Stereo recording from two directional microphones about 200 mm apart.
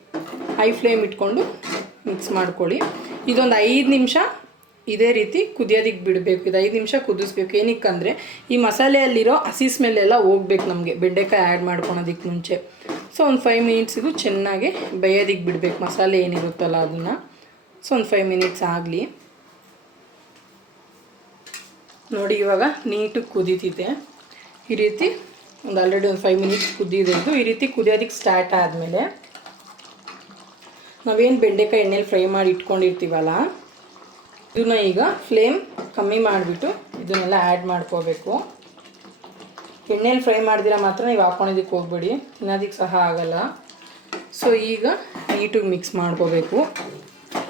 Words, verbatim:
High flame ಇಟ್ಕೊಂಡು mix ಮಾಡ್ಕೊಳ್ಳಿ. ಇದೊಂದು ಐದು ನಿಮಿಷ ಇದೇ ರೀತಿ ಕುದಿಯೋದಕ್ಕೆ ಬಿಡಬೇಕು. ಇದು ಐದು ನಿಮಿಷ ಕುದಿಸ್ಬೇಕು. ಏನಕ್ಕಂದರೆ ಈ ಮಸಾಲೆಯಲ್ಲಿರೋ ಹಸಿ ಸ್ಮೆಲ್ಲೆಲ್ಲ ಹೋಗ್ಬೇಕು ನಮಗೆ ಬೆಂಡೆಕಾಯಿ ಆ್ಯಡ್ ಮಾಡ್ಕೊಳೋದಕ್ಕೆ ಮುಂಚೆ. ಸೊ ಒಂದು ಫೈವ್ ಮಿನಿಟ್ಸಿಗೂ ಚೆನ್ನಾಗಿ ಬೇಯೋದಕ್ಕೆ ಬಿಡಬೇಕು ಮಸಾಲೆ ಏನಿರುತ್ತಲ್ಲ ಅದನ್ನು. ಸೊ ಒಂದು ಫೈವ್ ಮಿನಿಟ್ಸ್ ಆಗಲಿ. ನೋಡಿ ಇವಾಗ ನೀಟಾಗಿ ಕುದೀತಿದೆ. ಈ ರೀತಿ ಒಂದು ಆಲ್ರೆಡಿ ಒಂದು ಫೈವ್ ಮಿನಿಟ್ಸ್ ಕುದಿದೆ. ಇದು ಈ ರೀತಿ ಕುದಿಯೋದಕ್ಕೆ ಸ್ಟಾರ್ಟ್ ಆದಮೇಲೆ ನಾವೇನು ಬೆಂಡೆಕಾಯಿ ಎಣ್ಣೆಲಿ ಫ್ರೈ ಮಾಡಿ ಇಟ್ಕೊಂಡಿರ್ತೀವಲ್ಲ ಇದನ್ನ ಈಗ ಫ್ಲೇಮ್ ಕಮ್ಮಿ ಮಾಡಿಬಿಟ್ಟು ಇದನ್ನೆಲ್ಲ ಆ್ಯಡ್ ಮಾಡ್ಕೋಬೇಕು. ಎಣ್ಣೆಲಿ ಫ್ರೈ ಮಾಡಿದಿರ ಮಾತ್ರ ನೀವು ಹಾಕ್ಕೊಳೋದಕ್ಕೆ ಹೋಗ್ಬೇಡಿ, ತಿನ್ನೋದಕ್ಕೆ ಸಹ ಆಗಲ್ಲ. ಸೊ ಈಗ ನೀಟಾಗಿ ಮಿಕ್ಸ್ ಮಾಡ್ಕೋಬೇಕು.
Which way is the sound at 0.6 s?
35° right (ahead or behind).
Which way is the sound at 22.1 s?
15° right (ahead or behind).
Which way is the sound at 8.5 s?
30° right (ahead or behind).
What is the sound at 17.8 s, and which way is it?
Speech, 40° right (ahead or behind).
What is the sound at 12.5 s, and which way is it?
Speech, 45° right (ahead or behind).